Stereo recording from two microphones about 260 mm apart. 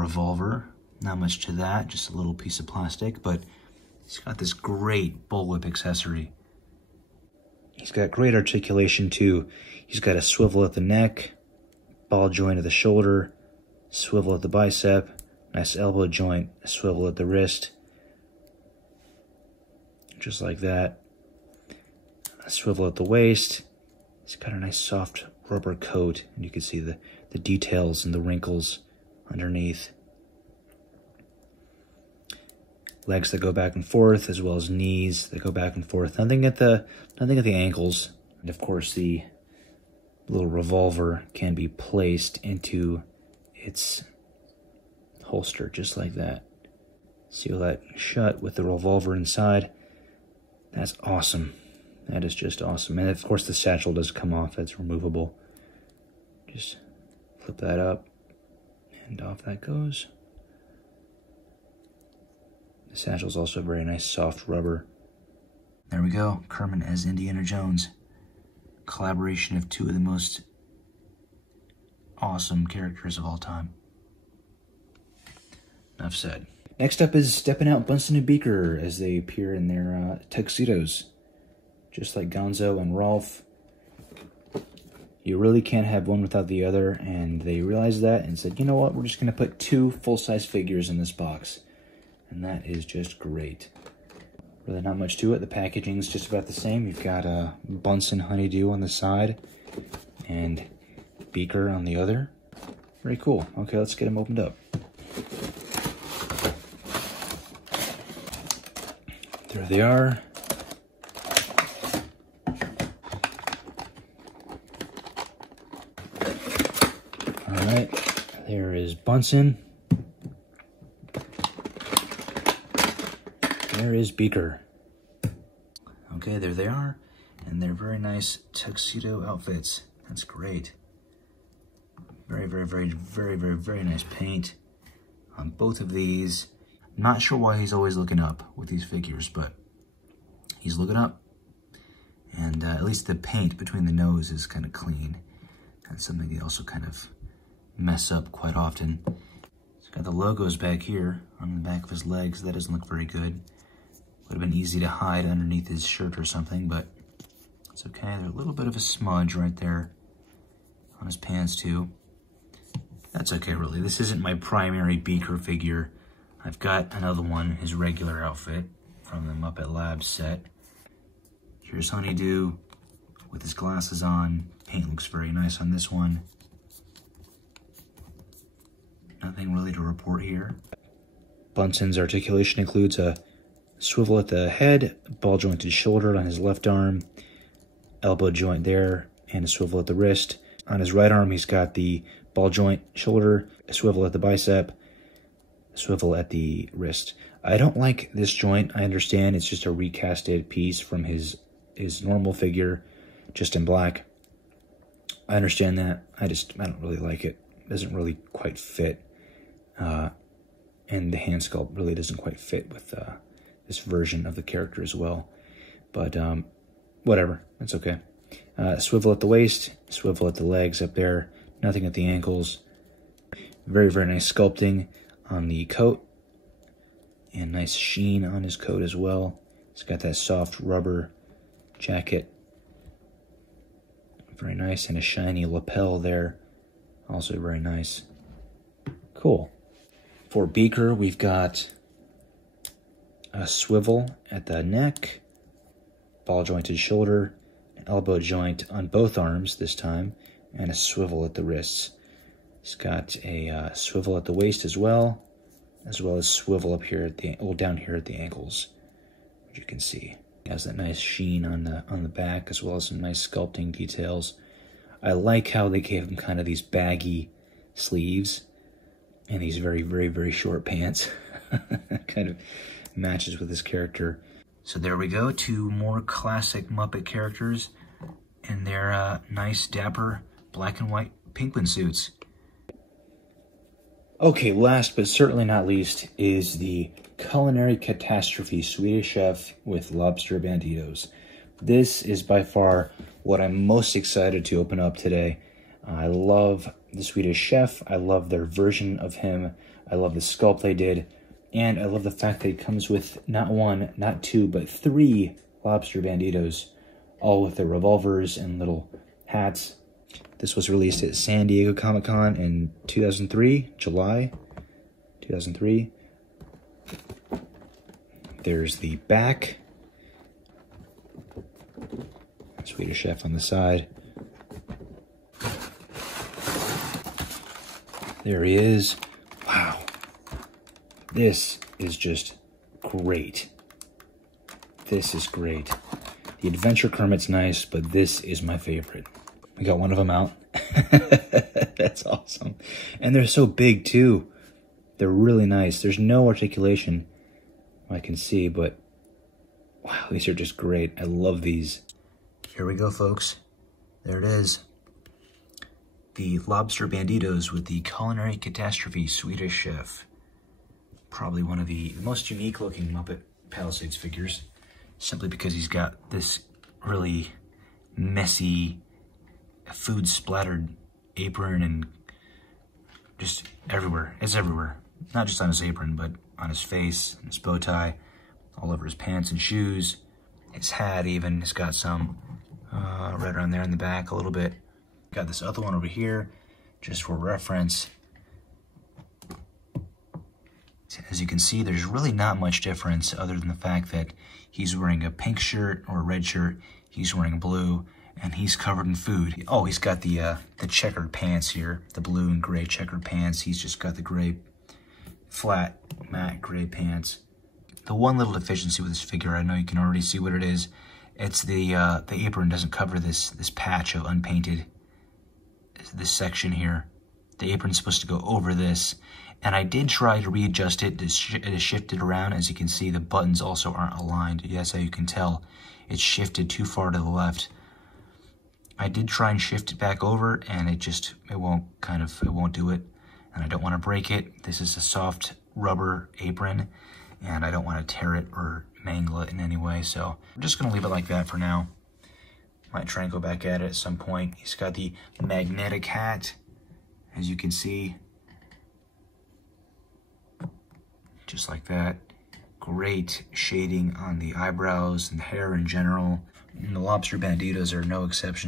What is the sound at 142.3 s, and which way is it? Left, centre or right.
Speech, centre.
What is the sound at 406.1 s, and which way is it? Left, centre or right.
Speech, centre.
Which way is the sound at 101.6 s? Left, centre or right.
Right.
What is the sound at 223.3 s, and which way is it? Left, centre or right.
Speech, right.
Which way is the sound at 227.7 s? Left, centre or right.
Right.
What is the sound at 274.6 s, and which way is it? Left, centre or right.
Speech, centre.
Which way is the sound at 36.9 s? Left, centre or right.
Right.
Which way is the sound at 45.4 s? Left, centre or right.
Right.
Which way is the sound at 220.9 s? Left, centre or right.
Right.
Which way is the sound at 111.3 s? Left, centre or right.
Right.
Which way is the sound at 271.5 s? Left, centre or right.
Right.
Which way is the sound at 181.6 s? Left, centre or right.
Right.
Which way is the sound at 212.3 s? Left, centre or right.
Right.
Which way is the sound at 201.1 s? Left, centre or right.
Right.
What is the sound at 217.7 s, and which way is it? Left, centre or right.
Speech, right.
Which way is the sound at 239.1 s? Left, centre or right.
Right.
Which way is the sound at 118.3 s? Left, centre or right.
Right.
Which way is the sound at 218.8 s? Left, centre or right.
Right.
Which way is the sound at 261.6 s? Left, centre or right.
Right.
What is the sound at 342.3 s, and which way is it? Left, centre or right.
Speech, right.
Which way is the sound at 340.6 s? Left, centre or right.
Right.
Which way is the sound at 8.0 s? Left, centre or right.
Right.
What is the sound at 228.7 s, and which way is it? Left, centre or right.
Speech, right.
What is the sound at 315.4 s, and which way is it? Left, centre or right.
Speech, right.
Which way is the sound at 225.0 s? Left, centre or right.
Right.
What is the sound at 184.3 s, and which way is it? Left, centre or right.
Speech, right.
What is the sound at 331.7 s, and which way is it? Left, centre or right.
Speech, right.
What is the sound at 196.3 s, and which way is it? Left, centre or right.
Speech, right.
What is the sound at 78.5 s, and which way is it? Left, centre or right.
Speech, right.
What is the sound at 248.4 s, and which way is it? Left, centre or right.
Speech, right.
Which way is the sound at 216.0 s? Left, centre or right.
Right.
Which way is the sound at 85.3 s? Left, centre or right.
Right.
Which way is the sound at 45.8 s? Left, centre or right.
Right.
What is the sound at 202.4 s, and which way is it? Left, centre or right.
Speech, right.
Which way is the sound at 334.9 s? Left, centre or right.
Right.